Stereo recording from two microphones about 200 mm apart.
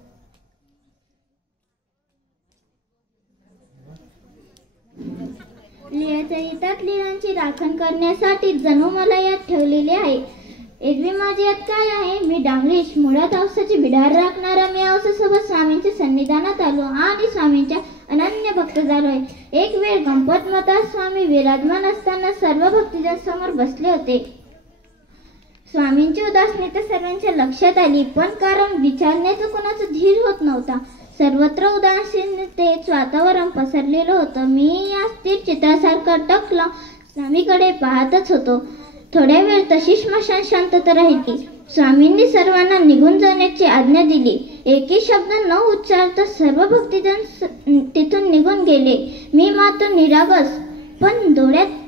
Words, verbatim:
लिहितात लीलांची राखण करण्यासाठी जणू मला यात ठेवलेले आहे. एरवी माझी यात काय आहे? मी डांगरेश, मुळात औसाची बिडार राखणारा मी औसासोबत स्वामींच्या सन्निधानात आलो आणि स्वामींच्या अनन्य भक्त झालोय. एक वेळ गणपत मतात स्वामी विराजमान असताना सर्व भक्तजन समोर बसले होते. स्वामींची उदासीनता सर्वांच्या लक्षात आली, पण कारण विचारण्याचं कोणाचा धीर होत नव्हता. सर्वत्र उदासीनतेच वातावरण पसरलेलं होतं. मी या स्थिर चित्रासारखं टकला स्वामीकडे पाहतच होतो. थोड्या वेळ तशी स्मशान शांतता राहिली. स्वामींनी सर्वांना निघून जाण्याची आज्ञा दिली. एकही शब्द न उच्चारता सर्व भक्तजन तिथून निघून गेले. मी मात्र निरागस, पण डोळ्यात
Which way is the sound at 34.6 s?
55° right (ahead or behind).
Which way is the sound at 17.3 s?
55° right (ahead or behind).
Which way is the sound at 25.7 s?
55° right (ahead or behind).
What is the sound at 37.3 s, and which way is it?
A woman's voice, 55° right (ahead or behind).